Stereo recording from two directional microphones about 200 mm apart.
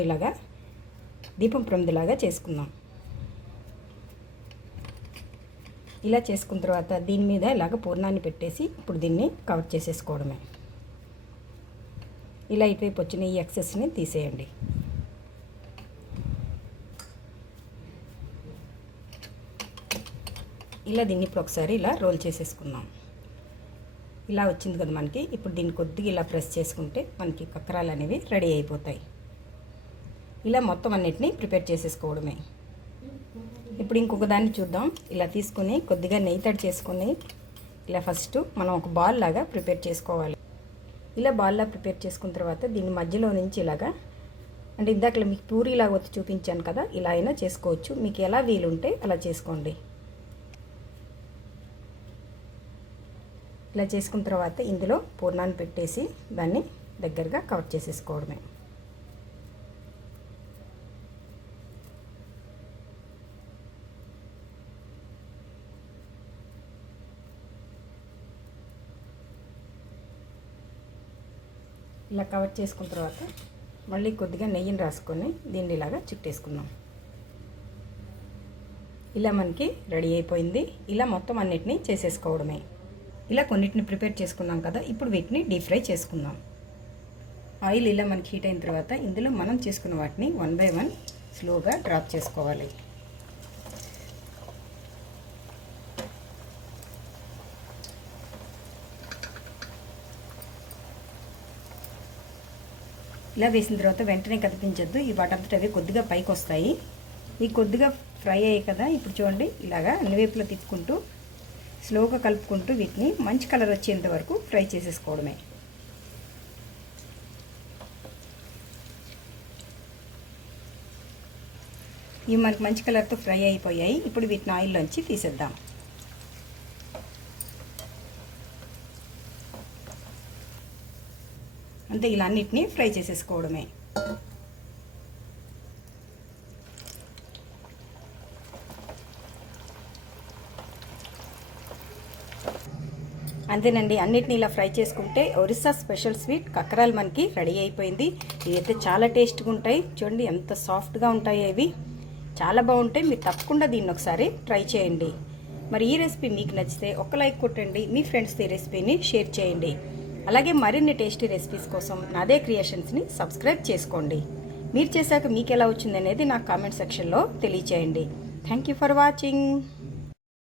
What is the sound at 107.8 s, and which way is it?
A woman's voice, 35° left (ahead or behind).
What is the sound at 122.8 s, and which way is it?
A woman's voice, 40° left (ahead or behind).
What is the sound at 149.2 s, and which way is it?
A woman's voice, 30° left (ahead or behind).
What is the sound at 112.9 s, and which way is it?
Speech, centre (ahead or behind).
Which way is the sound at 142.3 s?
Centre (ahead or behind).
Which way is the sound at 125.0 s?
Centre (ahead or behind).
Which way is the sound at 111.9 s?
40° left (ahead or behind).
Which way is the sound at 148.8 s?
30° left (ahead or behind).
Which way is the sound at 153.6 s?
30° left (ahead or behind).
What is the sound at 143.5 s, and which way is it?
A woman's voice, 30° left (ahead or behind).